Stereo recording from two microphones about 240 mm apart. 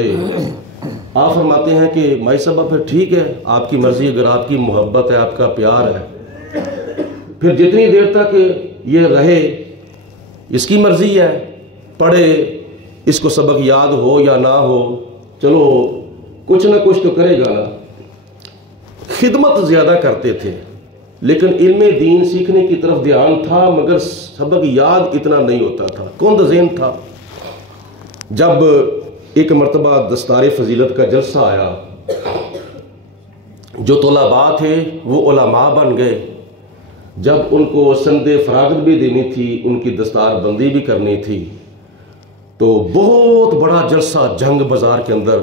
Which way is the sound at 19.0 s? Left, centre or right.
Right.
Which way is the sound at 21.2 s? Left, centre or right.
Right.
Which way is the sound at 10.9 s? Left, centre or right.
Right.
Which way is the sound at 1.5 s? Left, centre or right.
Right.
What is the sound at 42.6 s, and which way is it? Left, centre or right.
A man's voice, right.